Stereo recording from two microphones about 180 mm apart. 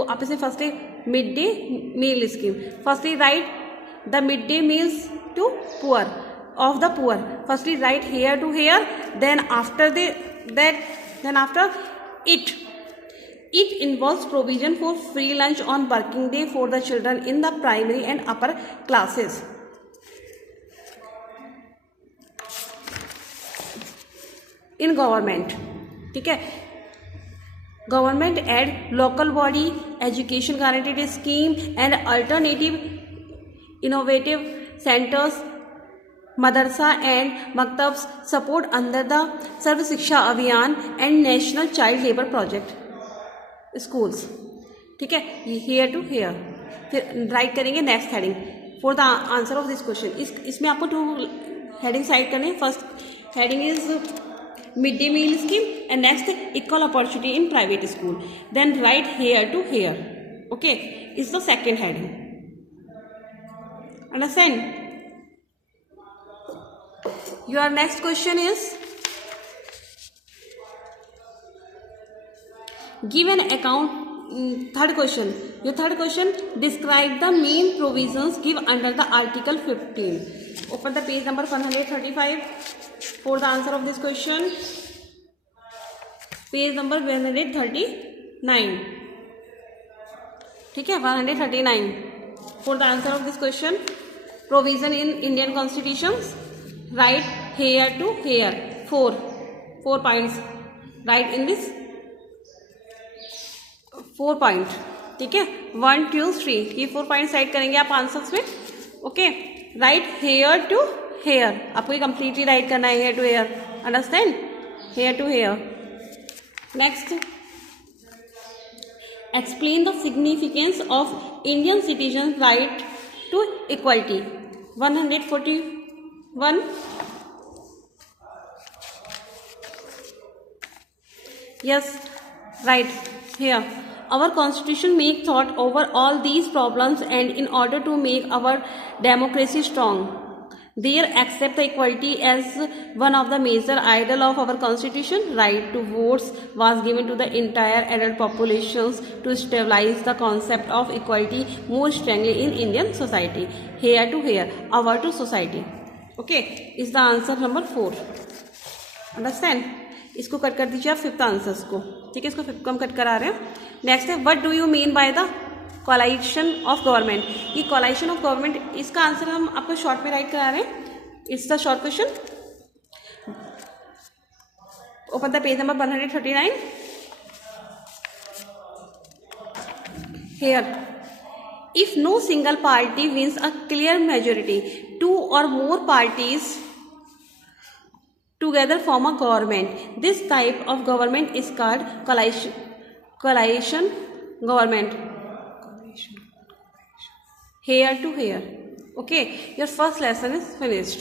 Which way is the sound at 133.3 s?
20° left (ahead or behind).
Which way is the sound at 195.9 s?
20° left (ahead or behind).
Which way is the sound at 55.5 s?
35° left (ahead or behind).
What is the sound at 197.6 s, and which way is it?
A woman's voice, 20° left (ahead or behind).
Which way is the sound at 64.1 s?
30° left (ahead or behind).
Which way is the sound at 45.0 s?
20° left (ahead or behind).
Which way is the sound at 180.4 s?
15° left (ahead or behind).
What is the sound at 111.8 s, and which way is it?
A woman's voice, 20° left (ahead or behind).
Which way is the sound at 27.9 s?
20° left (ahead or behind).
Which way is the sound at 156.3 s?
25° left (ahead or behind).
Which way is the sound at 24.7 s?
15° left (ahead or behind).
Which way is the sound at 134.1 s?
25° left (ahead or behind).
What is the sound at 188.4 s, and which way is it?
A woman's voice, 15° left (ahead or behind).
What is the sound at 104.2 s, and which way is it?
A woman's voice, 20° left (ahead or behind).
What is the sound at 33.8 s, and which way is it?
A woman's voice, 20° left (ahead or behind).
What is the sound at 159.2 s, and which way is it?
A woman's voice, 15° left (ahead or behind).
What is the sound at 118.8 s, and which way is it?
A woman's voice, 30° left (ahead or behind).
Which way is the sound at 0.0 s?
20° left (ahead or behind).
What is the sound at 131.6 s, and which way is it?
A woman's voice, 20° left (ahead or behind).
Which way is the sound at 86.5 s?
30° left (ahead or behind).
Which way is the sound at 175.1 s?
20° left (ahead or behind).